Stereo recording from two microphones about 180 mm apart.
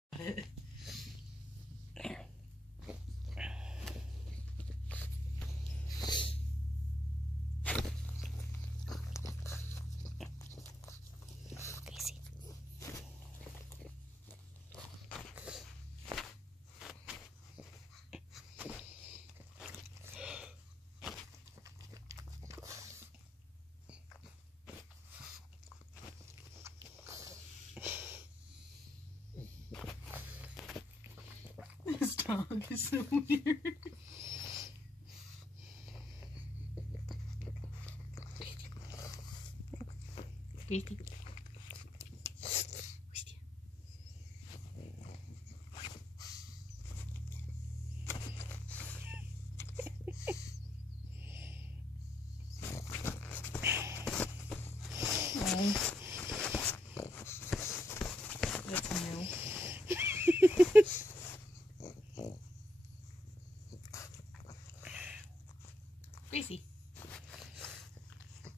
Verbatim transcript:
This dog is so weird. Easy. That's new. Gracie.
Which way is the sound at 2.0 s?
5° left (ahead or behind).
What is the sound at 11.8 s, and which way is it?
Whispering, centre (ahead or behind).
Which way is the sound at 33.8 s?
15° right (ahead or behind).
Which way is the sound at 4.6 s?
10° left (ahead or behind).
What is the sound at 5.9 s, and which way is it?
Music, 20° left (ahead or behind).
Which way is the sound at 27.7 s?
10° right (ahead or behind).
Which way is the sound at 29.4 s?
Centre (ahead or behind).